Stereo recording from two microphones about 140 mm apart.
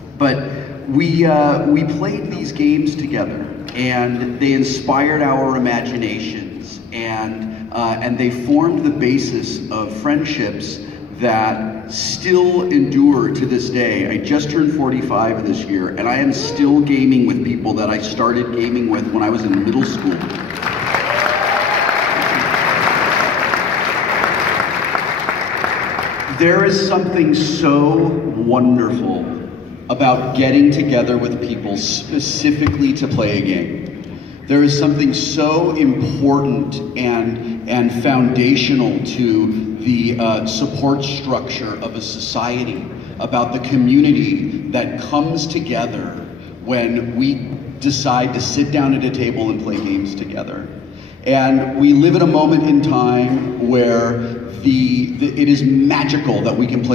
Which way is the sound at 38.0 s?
50° right (ahead or behind).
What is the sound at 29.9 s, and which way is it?
A man's voice, 50° right (ahead or behind).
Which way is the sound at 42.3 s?
50° right (ahead or behind).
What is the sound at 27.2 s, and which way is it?
A man's voice, 60° right (ahead or behind).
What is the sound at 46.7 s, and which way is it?
Speech, 45° right (ahead or behind).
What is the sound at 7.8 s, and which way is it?
A man's voice, 45° right (ahead or behind).